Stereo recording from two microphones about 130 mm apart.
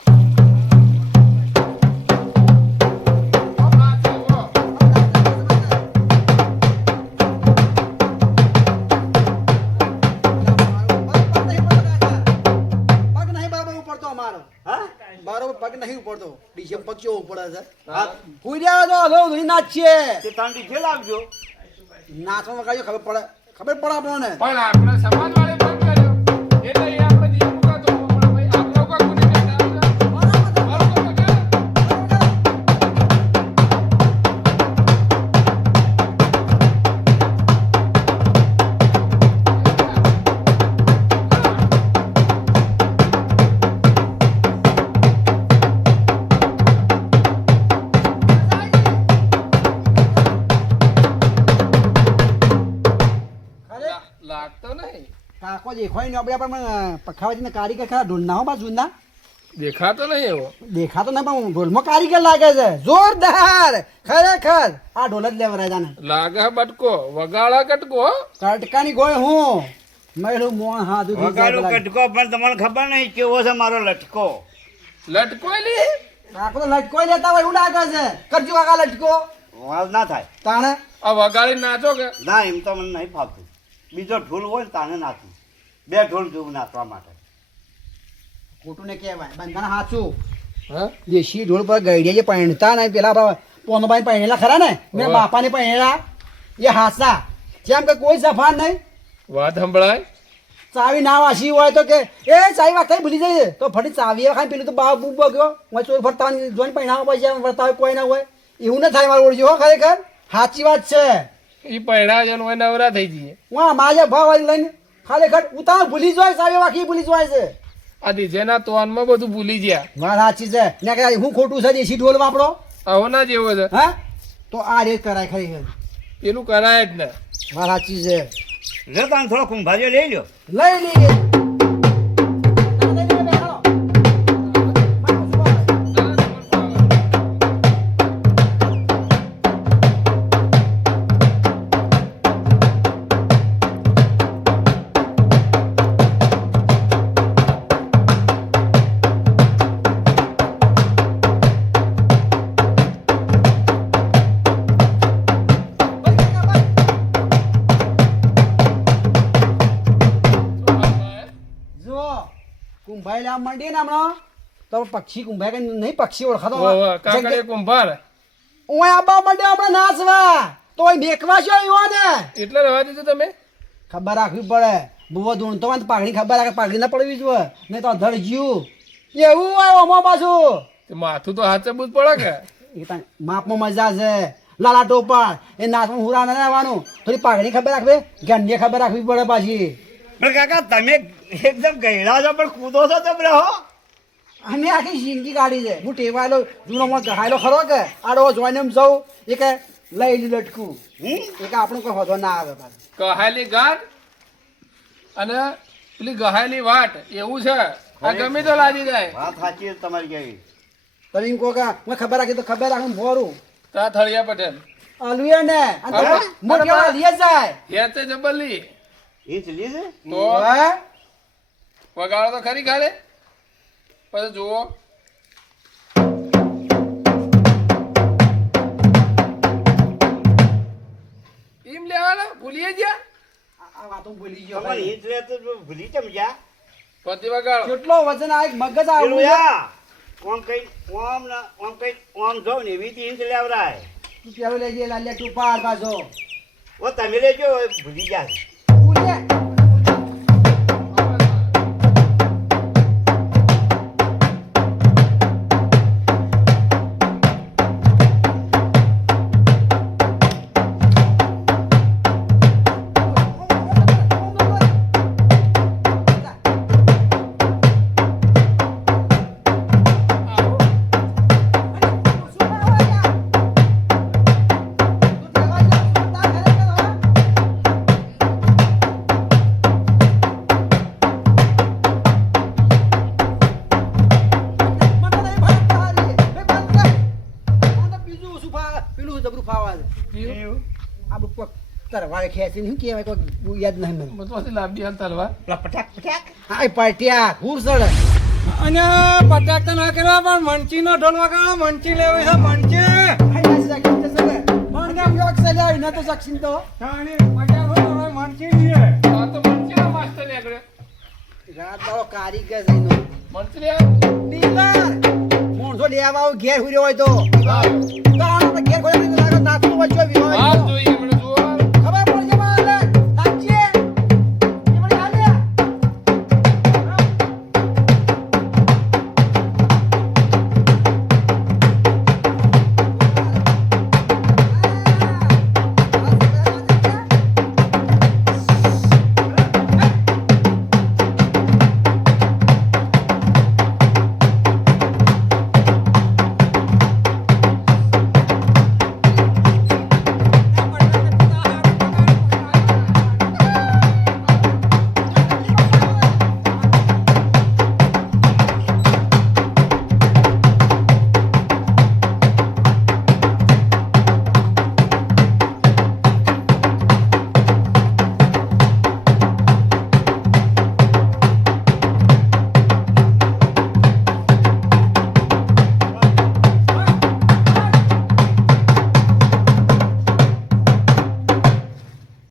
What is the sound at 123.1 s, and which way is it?
Speech, 55° right (ahead or behind).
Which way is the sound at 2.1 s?
15° right (ahead or behind).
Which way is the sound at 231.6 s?
5° right (ahead or behind).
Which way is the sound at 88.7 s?
Centre (ahead or behind).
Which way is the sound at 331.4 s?
70° right (ahead or behind).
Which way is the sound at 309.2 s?
5° left (ahead or behind).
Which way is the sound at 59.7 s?
20° right (ahead or behind).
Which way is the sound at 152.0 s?
15° right (ahead or behind).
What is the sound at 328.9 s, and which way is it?
Music, 60° right (ahead or behind).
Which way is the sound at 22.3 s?
5° right (ahead or behind).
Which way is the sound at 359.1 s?
25° right (ahead or behind).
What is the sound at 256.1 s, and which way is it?
Music, 20° right (ahead or behind).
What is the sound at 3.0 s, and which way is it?
Music, 55° right (ahead or behind).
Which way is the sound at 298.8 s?
35° right (ahead or behind).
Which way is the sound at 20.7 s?
10° right (ahead or behind).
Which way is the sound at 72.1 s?
90° right.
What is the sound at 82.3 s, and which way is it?
Speech, 25° right (ahead or behind).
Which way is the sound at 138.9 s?
20° right (ahead or behind).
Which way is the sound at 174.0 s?
5° right (ahead or behind).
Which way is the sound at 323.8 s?
55° right (ahead or behind).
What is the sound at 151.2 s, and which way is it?
Music, 20° right (ahead or behind).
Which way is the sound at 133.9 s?
70° right (ahead or behind).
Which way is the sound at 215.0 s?
5° left (ahead or behind).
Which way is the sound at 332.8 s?
25° right (ahead or behind).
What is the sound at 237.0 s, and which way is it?
A man's voice, 5° right (ahead or behind).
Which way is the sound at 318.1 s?
55° right (ahead or behind).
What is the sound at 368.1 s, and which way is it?
Music, 15° right (ahead or behind).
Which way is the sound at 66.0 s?
60° right (ahead or behind).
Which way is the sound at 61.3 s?
5° right (ahead or behind).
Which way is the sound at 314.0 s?
60° right (ahead or behind).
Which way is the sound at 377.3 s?
10° right (ahead or behind).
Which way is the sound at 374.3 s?
15° right (ahead or behind).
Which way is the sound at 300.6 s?
45° right (ahead or behind).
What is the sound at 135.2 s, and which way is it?
Music, 25° right (ahead or behind).